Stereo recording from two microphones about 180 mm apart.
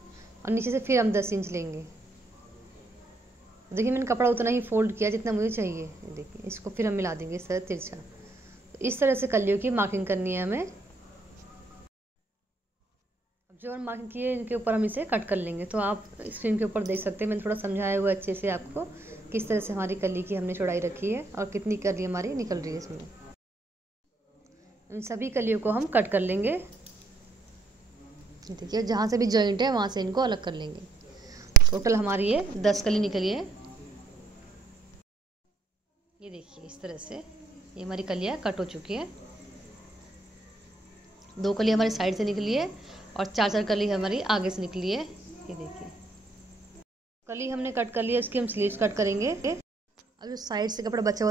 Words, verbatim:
और नीचे से फिर हम दस इंच लेंगे। देखिए मैंने कपड़ा उतना ही फोल्ड किया जितना मुझे चाहिए। देखिए इसको फिर हम मिला देंगे इस तरह तिरछा। तो इस तरह से कलियों की मार्किंग करनी है हमें। अब जो हम मार्किंग किए इनके ऊपर हम इसे कट कर लेंगे। तो आप स्क्रीन के ऊपर देख सकते हैं, मैंने थोड़ा समझाया हुआ अच्छे से आपको किस तरह से हमारी कली की हमने चौड़ाई रखी है और कितनी कली हमारी निकल रही है इसमें। इन सभी कलियों को हम कट कर लेंगे। देखिए जहाँ से भी जॉइंट है वहाँ से इनको अलग कर लेंगे। टोटल हमारी ये दस कली निकली है। ये देखिए इस तरह से ये हमारी कलियाँ कट हो चुकी है। दो कली हमारी साइड से निकली है और चार चार कली हमारी आगे से निकली है। ये देखिए कली हमने कट कर लिया, इसकी हम स्लीव्स कट करेंगे। अब जो साइड से कपड़ा बचा हुआ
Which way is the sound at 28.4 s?
20° right (ahead or behind).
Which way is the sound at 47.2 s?
15° right (ahead or behind).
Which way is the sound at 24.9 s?
15° right (ahead or behind).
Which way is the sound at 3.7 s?
15° right (ahead or behind).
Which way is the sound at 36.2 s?
5° right (ahead or behind).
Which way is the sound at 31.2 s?
20° right (ahead or behind).